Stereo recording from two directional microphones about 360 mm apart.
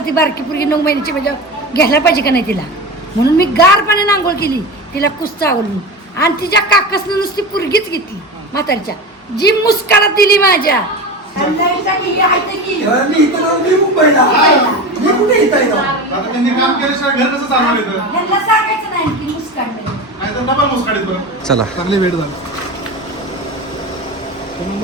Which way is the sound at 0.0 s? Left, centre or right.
Left.